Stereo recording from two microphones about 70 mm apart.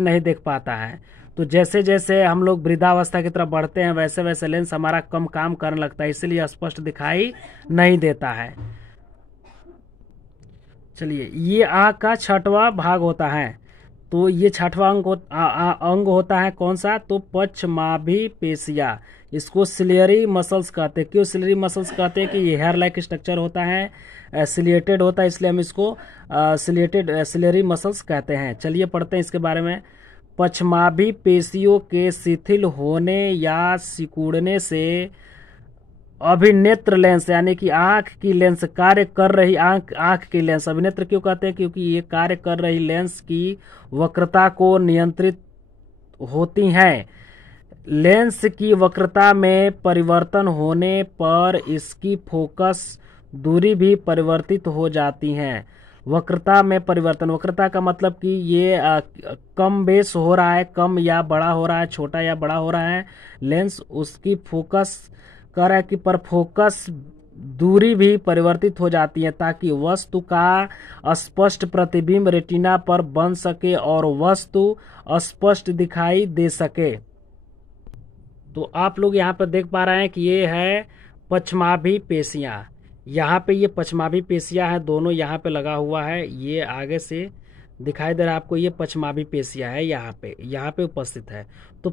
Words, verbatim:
नहीं देख पाता है। तो जैसे जैसे हम लोग वृद्धावस्था की तरफ बढ़ते हैं वैसे वैसे लेंस हमारा कम काम करने लगता है, इसलिए स्पष्ट दिखाई नहीं देता है। चलिए, ये आँख का छठवां भाग होता है। तो ये छठवां अंग हो, आ, आ, अंग होता है कौन सा? तो पश्चमाभि पेशिया। इसको सिलियरी मसल्स कहते हैं। क्यों सिलियरी मसल्स कहते हैं? कि ये हेयर लाइक स्ट्रक्चर होता है, सिलिएटेड होता है, इसलिए हम इसको सिलिएटेड सिलियरी मसल्स कहते हैं। चलिए पढ़ते हैं इसके बारे में। पश्चमाभि पेशियों के शिथिल होने या सिकुड़ने से अभिनेत्र लेंस यानी कि आंख की लेंस कार्य कर रही आंख आंख की लेंस अभिनेत्र क्यों कहते हैं? क्योंकि ये कार्य कर रही लेंस की वक्रता को नियंत्रित होती हैं। लेंस की वक्रता में परिवर्तन होने पर इसकी फोकस दूरी भी परिवर्तित हो जाती है। वक्रता में परिवर्तन, वक्रता का मतलब कि ये आ, कम बेस हो रहा है, कम या बड़ा हो रहा है, छोटा या बड़ा हो रहा है लेंस, उसकी फोकस कह रहा है कि पर फोकस दूरी भी परिवर्तित हो जाती है ताकि वस्तु का स्पष्ट प्रतिबिंब रेटिना पर बन सके और वस्तु स्पष्ट दिखाई दे सके। तो आप लोग यहाँ पर देख पा रहे हैं कि ये है पश्चमाभि पेशियाँ। यहाँ पे ये पश्चमाभि पेशियाँ है, दोनों यहाँ पे लगा हुआ है। ये आगे से दिखाई दे रहा है आपको, ये पश्चमाभि पेशियाँ है यहाँ पे यहाँ पे उपस्थित है। तो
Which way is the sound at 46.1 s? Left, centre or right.
Right.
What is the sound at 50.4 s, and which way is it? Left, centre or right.
Speech, right.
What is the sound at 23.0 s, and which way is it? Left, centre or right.
Speech, right.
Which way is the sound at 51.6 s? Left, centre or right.
Right.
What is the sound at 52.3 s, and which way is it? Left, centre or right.
Speech, right.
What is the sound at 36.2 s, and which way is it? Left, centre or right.
Speech, right.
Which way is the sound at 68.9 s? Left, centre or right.
Right.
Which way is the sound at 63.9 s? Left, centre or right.
Right.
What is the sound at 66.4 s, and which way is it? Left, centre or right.
Speech, right.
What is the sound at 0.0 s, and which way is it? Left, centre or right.
Speech, right.